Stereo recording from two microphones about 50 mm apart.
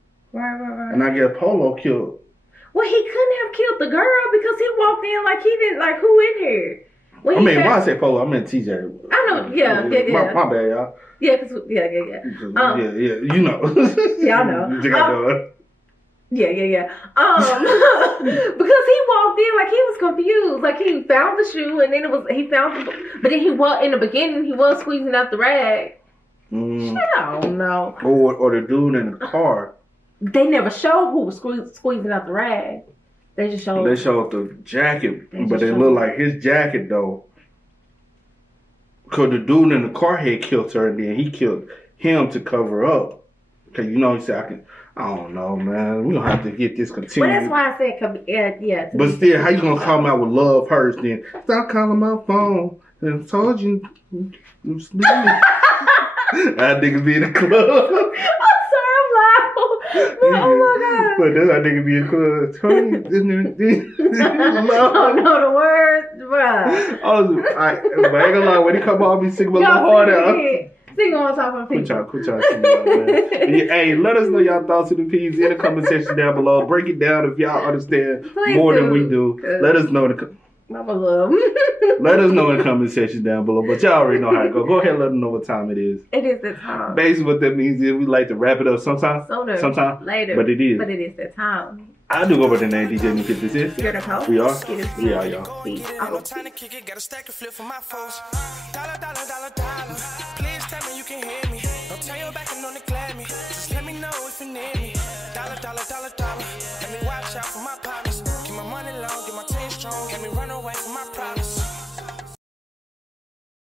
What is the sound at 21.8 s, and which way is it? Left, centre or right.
A woman's voice, left.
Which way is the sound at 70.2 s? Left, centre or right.
Left.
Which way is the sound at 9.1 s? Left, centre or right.
Left.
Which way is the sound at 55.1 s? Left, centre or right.
Left.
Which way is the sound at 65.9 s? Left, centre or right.
Left.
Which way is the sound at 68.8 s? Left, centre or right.
Centre.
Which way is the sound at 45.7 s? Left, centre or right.
Centre.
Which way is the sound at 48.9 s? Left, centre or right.
Centre.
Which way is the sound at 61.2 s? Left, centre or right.
Centre.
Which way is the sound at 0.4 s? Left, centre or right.
Centre.